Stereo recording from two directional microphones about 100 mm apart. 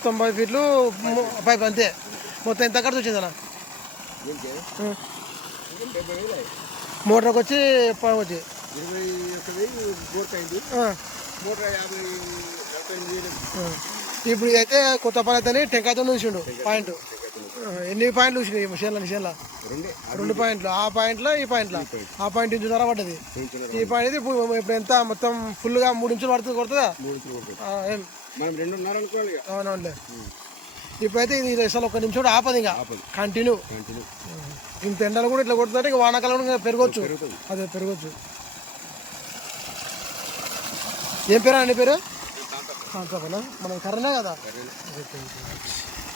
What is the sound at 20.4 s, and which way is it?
Speech, 30° right (ahead or behind).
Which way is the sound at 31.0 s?
35° right (ahead or behind).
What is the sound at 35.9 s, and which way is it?
Speech, 10° right (ahead or behind).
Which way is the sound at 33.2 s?
20° right (ahead or behind).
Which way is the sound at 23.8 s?
30° right (ahead or behind).